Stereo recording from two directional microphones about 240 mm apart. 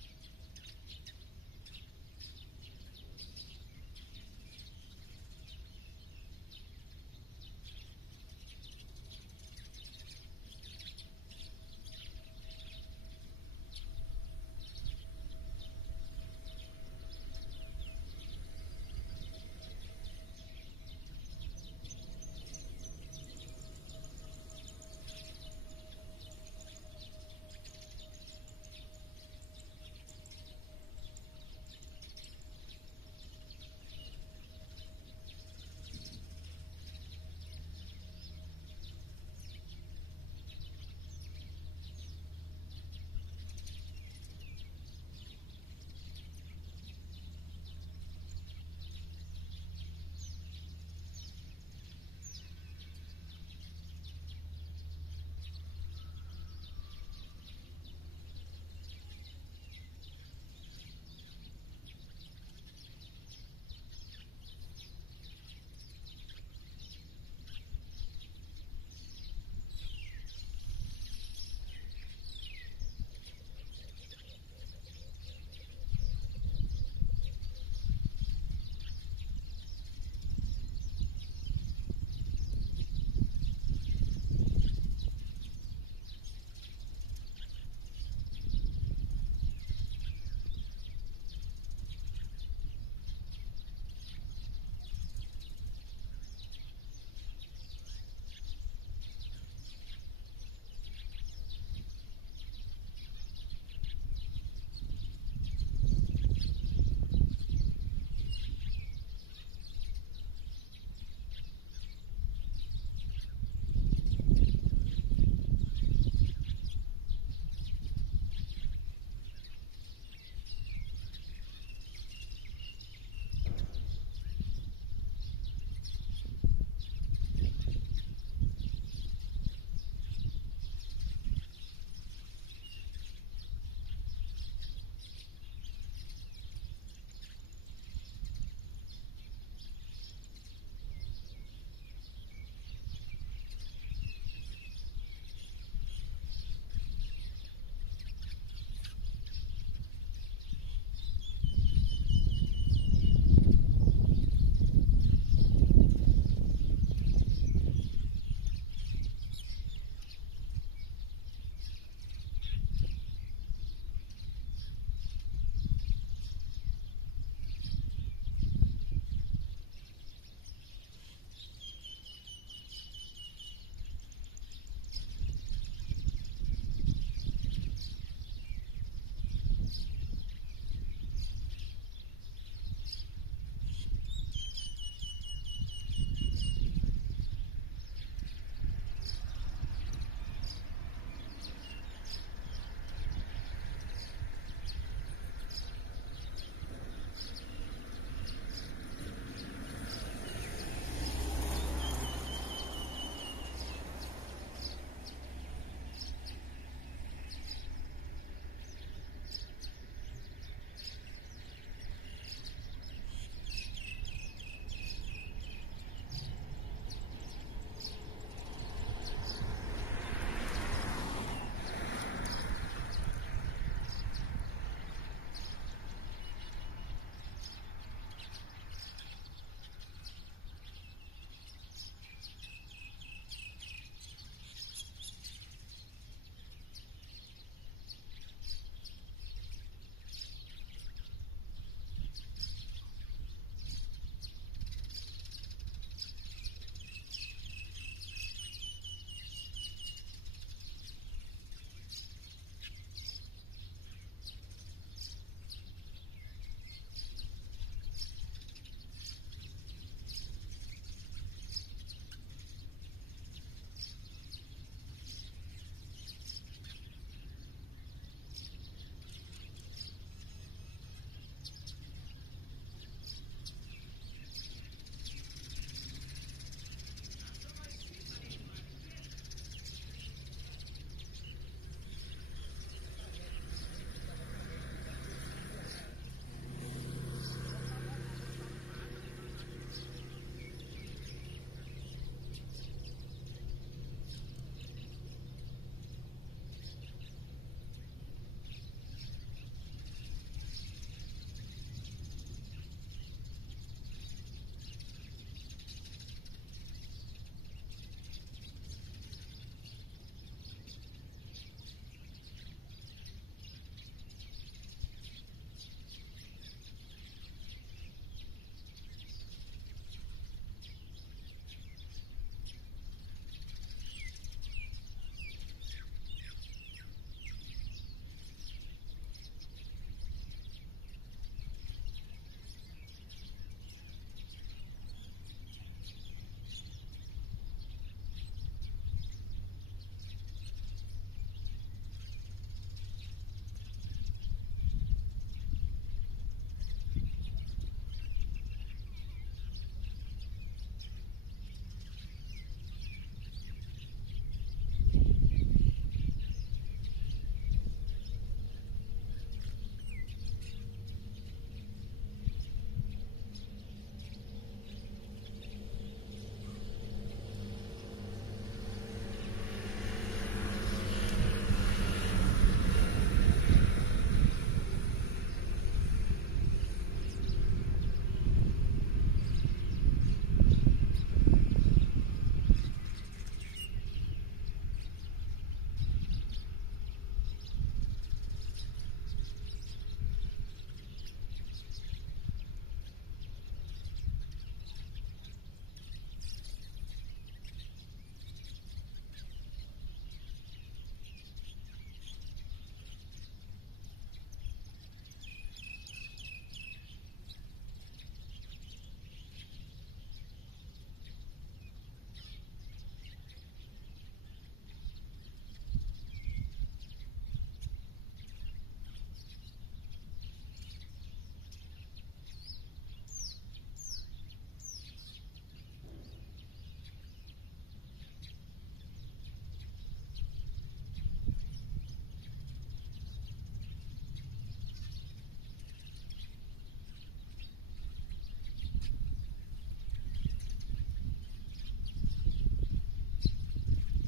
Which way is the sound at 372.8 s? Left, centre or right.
Left.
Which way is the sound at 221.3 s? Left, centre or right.
Left.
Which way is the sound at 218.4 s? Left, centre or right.
Right.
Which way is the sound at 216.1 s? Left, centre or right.
Centre.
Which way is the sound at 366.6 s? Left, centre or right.
Right.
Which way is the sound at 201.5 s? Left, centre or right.
Centre.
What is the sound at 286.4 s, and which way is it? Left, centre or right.
Vehicle, left.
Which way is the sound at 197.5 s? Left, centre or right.
Left.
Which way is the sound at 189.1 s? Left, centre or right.
Centre.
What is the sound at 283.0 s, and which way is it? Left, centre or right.
Vehicle, left.